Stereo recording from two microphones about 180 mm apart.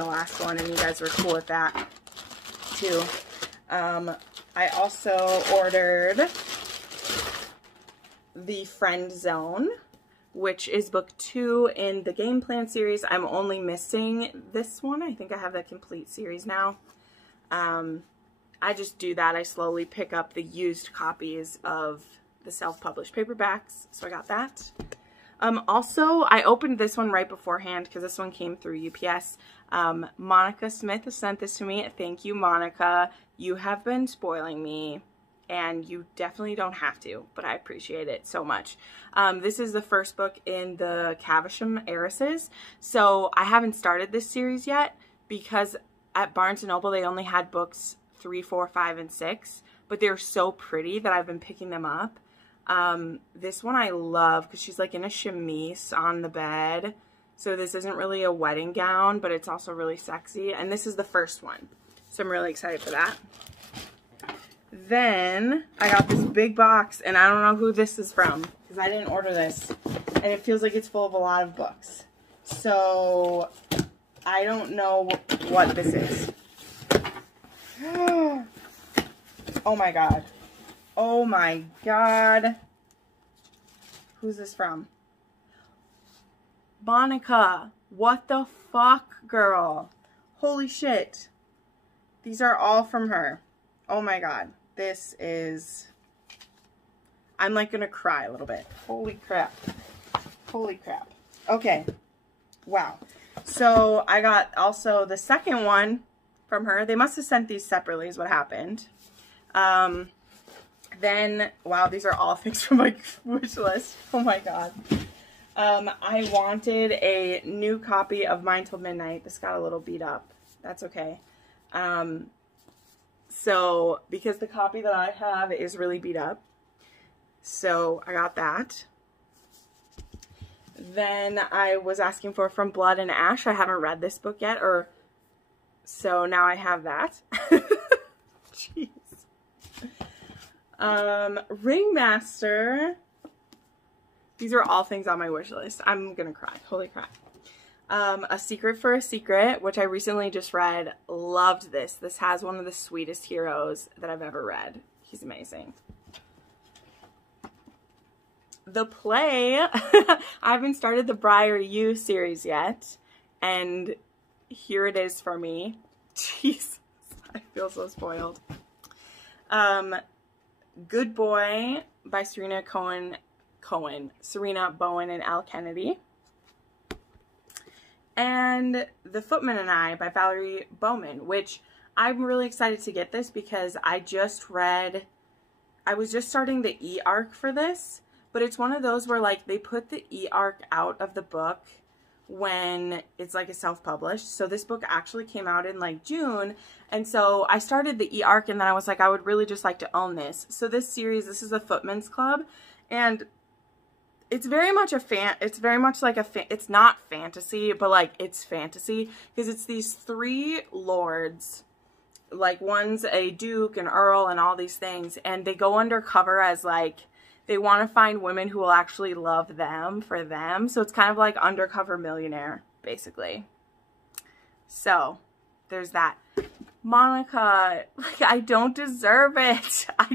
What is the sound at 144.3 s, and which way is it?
A woman's voice, 10° left (ahead or behind).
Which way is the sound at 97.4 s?
10° left (ahead or behind).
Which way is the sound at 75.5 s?
15° left (ahead or behind).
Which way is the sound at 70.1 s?
20° left (ahead or behind).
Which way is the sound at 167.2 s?
15° left (ahead or behind).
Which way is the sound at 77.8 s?
15° left (ahead or behind).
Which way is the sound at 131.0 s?
25° left (ahead or behind).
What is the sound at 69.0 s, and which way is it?
Chopping, 25° left (ahead or behind).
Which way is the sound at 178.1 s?
15° left (ahead or behind).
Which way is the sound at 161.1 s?
10° left (ahead or behind).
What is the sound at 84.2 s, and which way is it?
Speech, 20° left (ahead or behind).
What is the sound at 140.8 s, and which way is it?
A woman's voice, 15° left (ahead or behind).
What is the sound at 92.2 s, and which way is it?
Speech, 10° left (ahead or behind).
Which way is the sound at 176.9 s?
Centre (ahead or behind).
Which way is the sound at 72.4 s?
25° left (ahead or behind).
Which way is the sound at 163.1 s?
10° left (ahead or behind).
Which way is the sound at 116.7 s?
20° left (ahead or behind).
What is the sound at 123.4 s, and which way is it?
Speech, 10° left (ahead or behind).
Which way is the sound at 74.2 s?
20° left (ahead or behind).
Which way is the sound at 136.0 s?
10° left (ahead or behind).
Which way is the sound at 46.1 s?
10° left (ahead or behind).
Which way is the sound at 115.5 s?
40° left (ahead or behind).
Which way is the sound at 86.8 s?
10° left (ahead or behind).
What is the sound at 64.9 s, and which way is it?
Speech, 10° left (ahead or behind).